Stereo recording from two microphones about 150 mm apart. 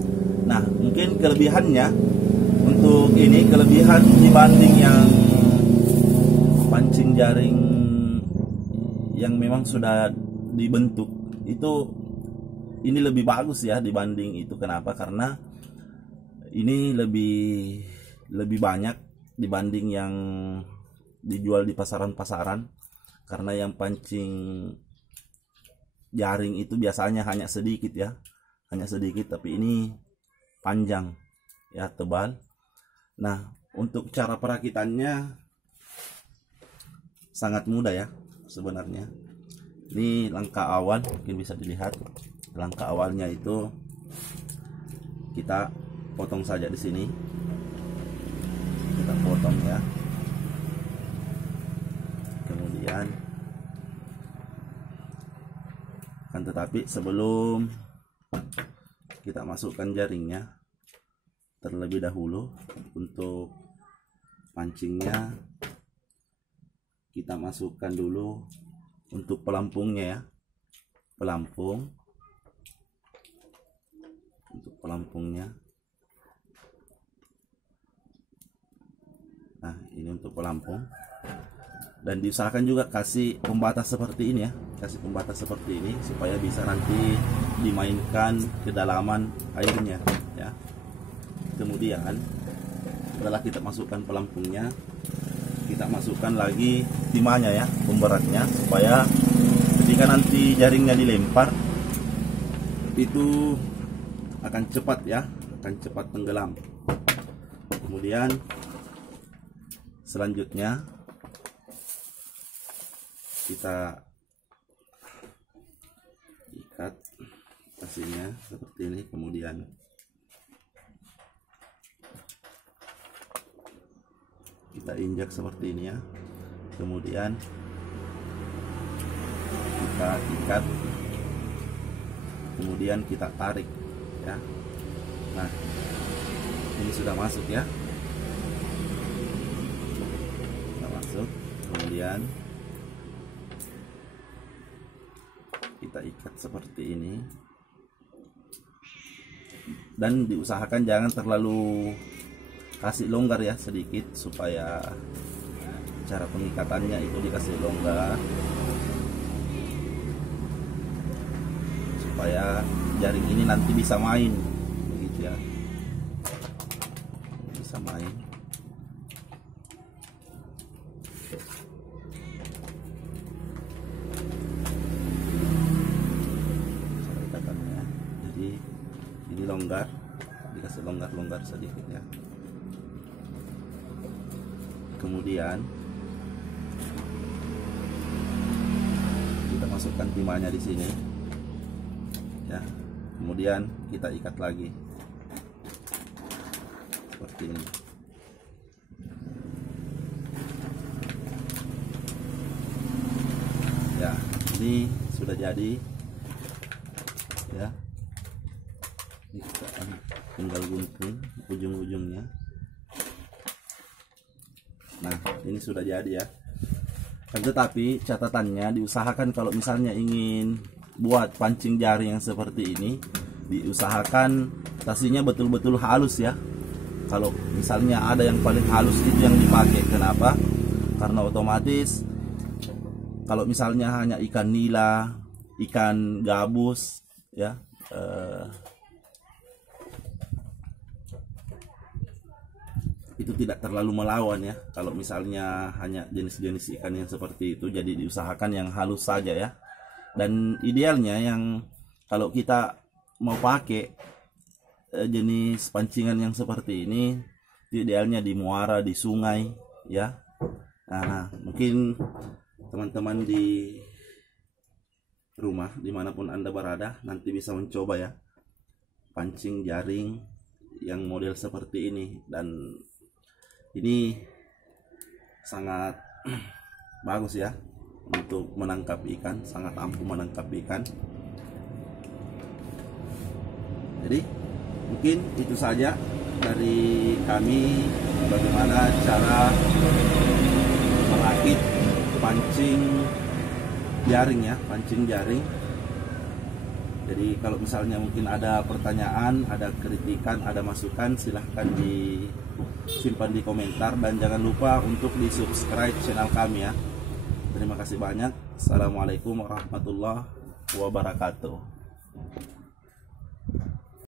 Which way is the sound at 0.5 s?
20° left (ahead or behind).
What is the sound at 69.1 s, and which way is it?
Speech, 10° left (ahead or behind).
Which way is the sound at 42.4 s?
15° left (ahead or behind).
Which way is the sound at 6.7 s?
15° left (ahead or behind).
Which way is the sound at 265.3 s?
10° left (ahead or behind).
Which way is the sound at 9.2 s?
15° left (ahead or behind).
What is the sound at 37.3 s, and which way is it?
Speech, 25° left (ahead or behind).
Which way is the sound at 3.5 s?
15° left (ahead or behind).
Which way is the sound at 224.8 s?
10° left (ahead or behind).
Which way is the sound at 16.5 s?
15° left (ahead or behind).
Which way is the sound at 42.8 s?
10° left (ahead or behind).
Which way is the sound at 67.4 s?
Centre (ahead or behind).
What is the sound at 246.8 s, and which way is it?
Speech, 10° left (ahead or behind).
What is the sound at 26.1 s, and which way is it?
Speech, 20° left (ahead or behind).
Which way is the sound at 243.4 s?
10° left (ahead or behind).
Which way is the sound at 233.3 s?
15° left (ahead or behind).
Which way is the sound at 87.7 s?
10° left (ahead or behind).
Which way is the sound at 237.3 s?
10° left (ahead or behind).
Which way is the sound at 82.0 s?
10° left (ahead or behind).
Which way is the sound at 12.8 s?
10° left (ahead or behind).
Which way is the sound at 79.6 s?
10° left (ahead or behind).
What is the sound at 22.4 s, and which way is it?
Speech, 20° left (ahead or behind).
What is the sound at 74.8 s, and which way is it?
Speech, 10° left (ahead or behind).